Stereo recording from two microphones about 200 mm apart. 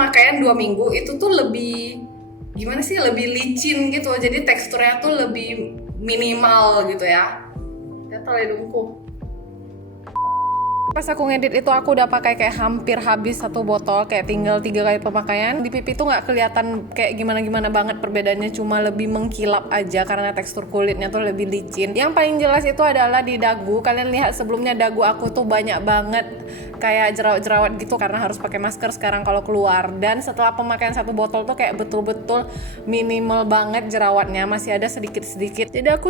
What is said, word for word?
Pakaian dua minggu itu tuh lebih gimana sih, lebih licin gitu, jadi teksturnya tuh lebih minimal gitu ya. Gatal hidungku. Pas aku ngedit itu aku udah pakai kayak hampir habis satu botol, kayak tinggal tiga kali pemakaian. Di pipi tuh nggak kelihatan kayak gimana-gimana banget perbedaannya, cuma lebih mengkilap aja karena tekstur kulitnya tuh lebih licin. Yang paling jelas itu adalah di dagu. Kalian lihat sebelumnya dagu aku tuh banyak banget kayak jerawat-jerawat gitu karena harus pakai masker sekarang kalau keluar. Dan setelah pemakaian satu botol tuh kayak betul-betul minimal banget jerawatnya, masih ada sedikit-sedikit. Jadi aku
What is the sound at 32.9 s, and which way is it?
A woman's voice, 55° right (ahead or behind).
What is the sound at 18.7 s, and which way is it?
A woman's voice, 55° right (ahead or behind).